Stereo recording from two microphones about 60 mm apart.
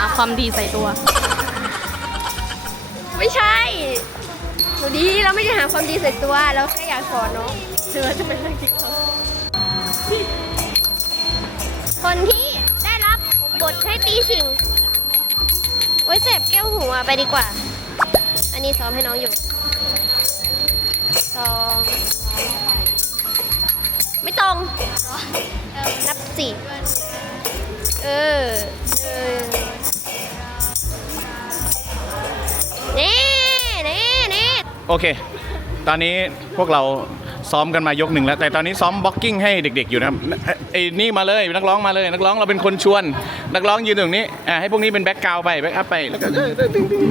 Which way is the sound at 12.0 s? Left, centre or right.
Right.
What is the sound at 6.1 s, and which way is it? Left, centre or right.
Speech, left.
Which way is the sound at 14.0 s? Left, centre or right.
Centre.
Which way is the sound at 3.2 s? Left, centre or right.
Centre.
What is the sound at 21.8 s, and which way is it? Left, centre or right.
Music, left.